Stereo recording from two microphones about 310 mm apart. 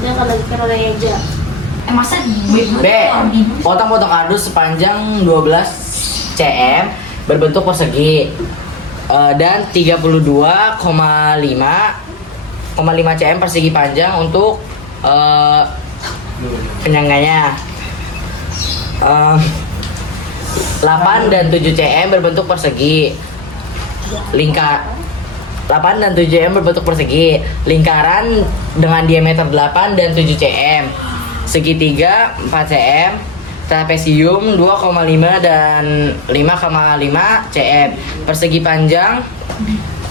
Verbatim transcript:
Yang kalau kita aja. Eh masa B, potong-potong kardus sepanjang dua belas centimeter berbentuk persegi uh, dan tiga puluh dua koma lima centimeter persegi panjang untuk uh, penyangganya. Uh, delapan dan tujuh centimeter berbentuk persegi. Lingkar delapan dan tujuh centimeter berbentuk persegi. Lingkaran dengan diameter delapan dan tujuh centimeter. Segitiga empat centimeter. Trapesium dua koma lima dan lima koma lima centimeter. Persegi panjang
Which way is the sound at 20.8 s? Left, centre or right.
Left.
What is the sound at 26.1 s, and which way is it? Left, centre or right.
A man's voice, left.